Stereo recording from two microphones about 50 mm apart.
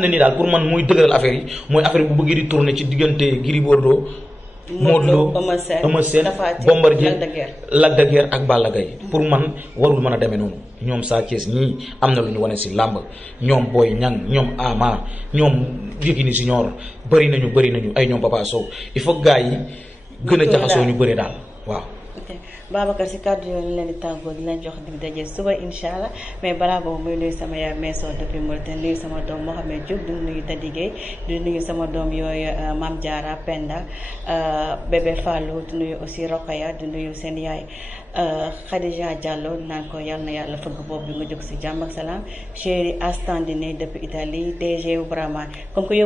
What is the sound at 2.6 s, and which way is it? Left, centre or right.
Speech, centre.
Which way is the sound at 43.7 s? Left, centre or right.
Right.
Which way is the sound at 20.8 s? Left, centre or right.
Right.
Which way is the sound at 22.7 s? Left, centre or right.
Centre.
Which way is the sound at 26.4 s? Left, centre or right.
Centre.